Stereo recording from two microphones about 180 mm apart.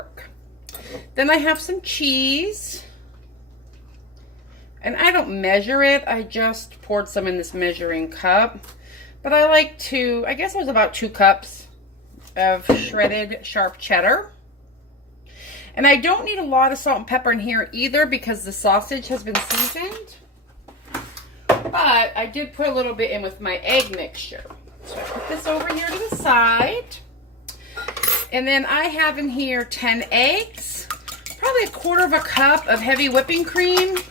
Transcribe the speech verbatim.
Then I have some cheese. And I don't measure it. I just poured some in this measuring cup. But I like to, I guess it was about two cups of shredded sharp cheddar. And I don't need a lot of salt and pepper in here either because the sausage has been seasoned. But I did put a little bit in with my egg mixture. So I put this over here to the side. And then I have in here ten eggs, probably a quarter of a cup of heavy whipping cream.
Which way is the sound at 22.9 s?
70° left (ahead or behind).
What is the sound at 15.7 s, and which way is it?
A woman's voice, 50° left (ahead or behind).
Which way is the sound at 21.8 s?
40° left (ahead or behind).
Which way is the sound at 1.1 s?
65° left (ahead or behind).